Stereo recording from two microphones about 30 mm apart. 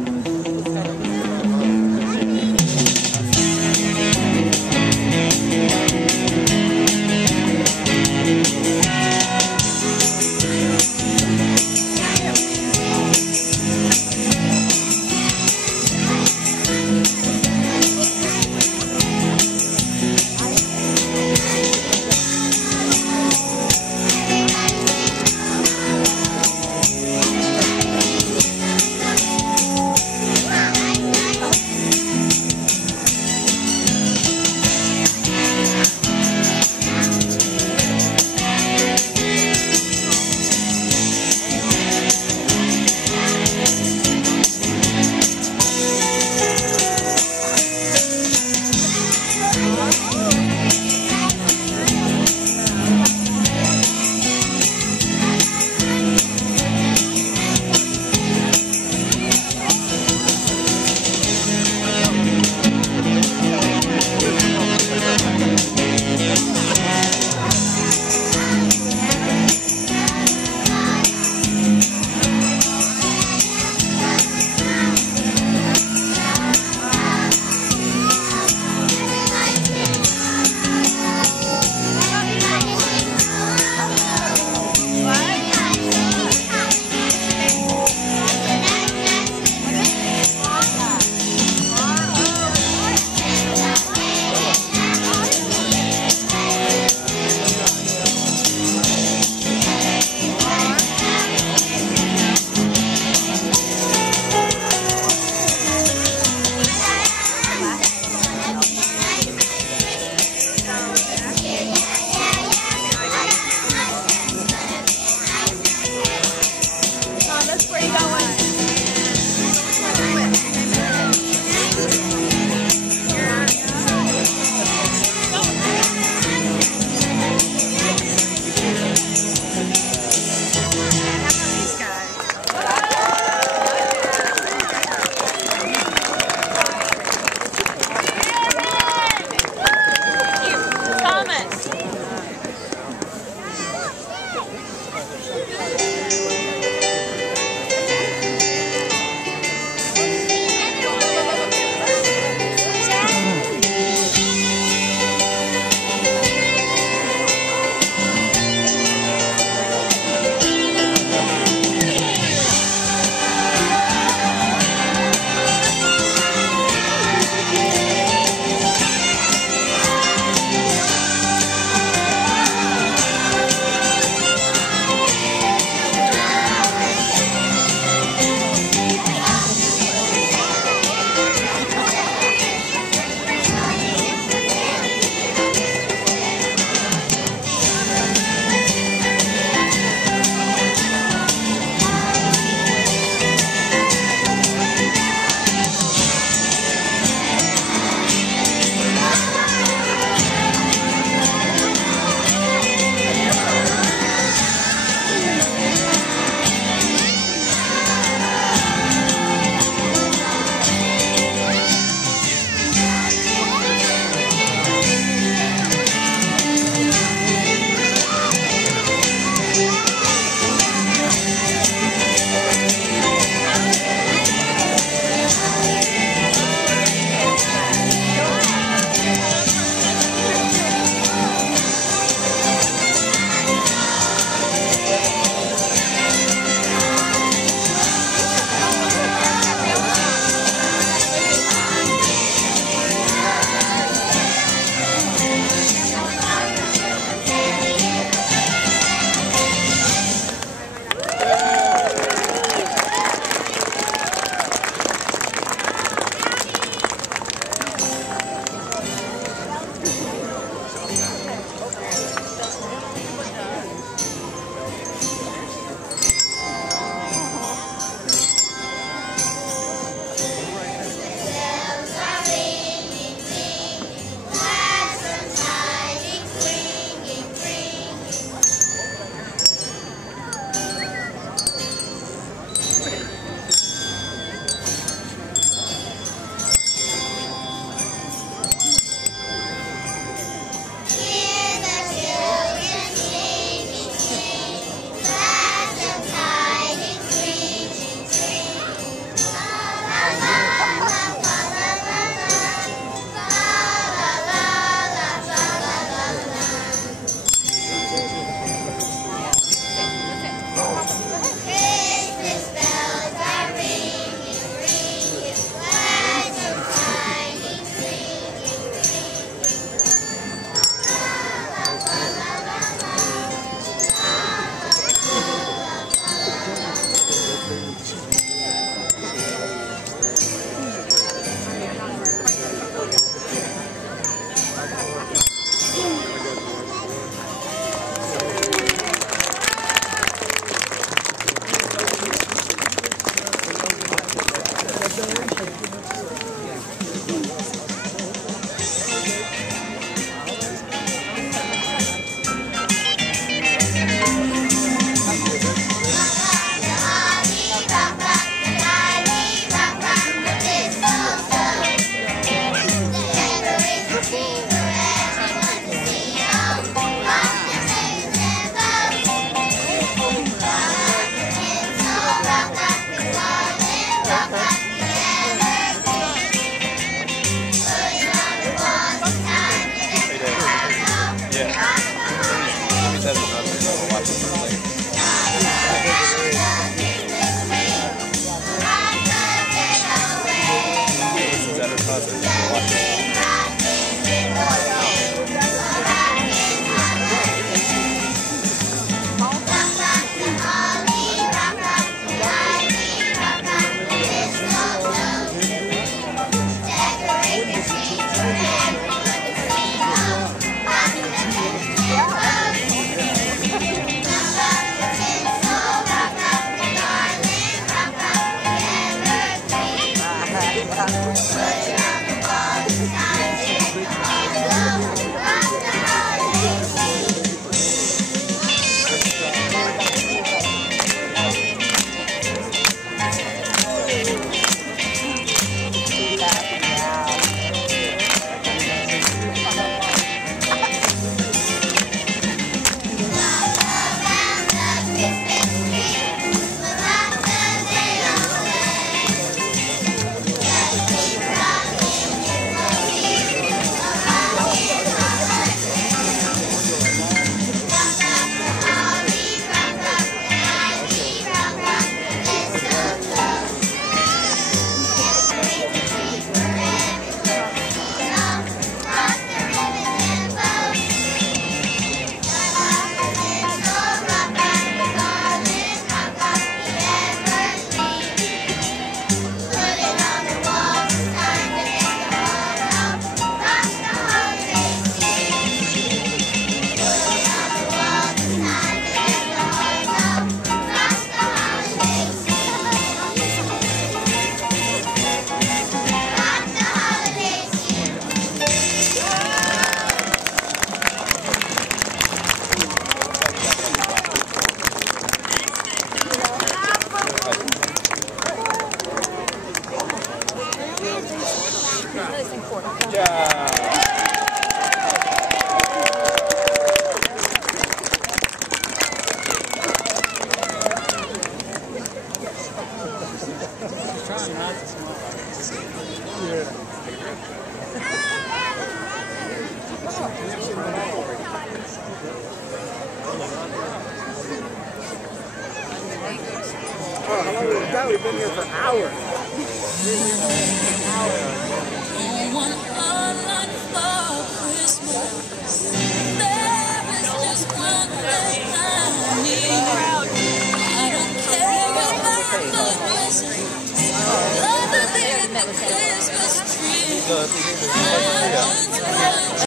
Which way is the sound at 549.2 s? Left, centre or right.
Centre.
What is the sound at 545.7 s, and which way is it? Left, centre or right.
Music, left.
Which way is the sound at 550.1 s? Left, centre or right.
Centre.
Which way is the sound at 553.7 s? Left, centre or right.
Centre.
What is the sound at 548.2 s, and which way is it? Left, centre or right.
Music, left.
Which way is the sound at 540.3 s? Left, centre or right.
Centre.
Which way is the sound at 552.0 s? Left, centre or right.
Left.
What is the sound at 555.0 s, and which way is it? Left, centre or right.
Speech, left.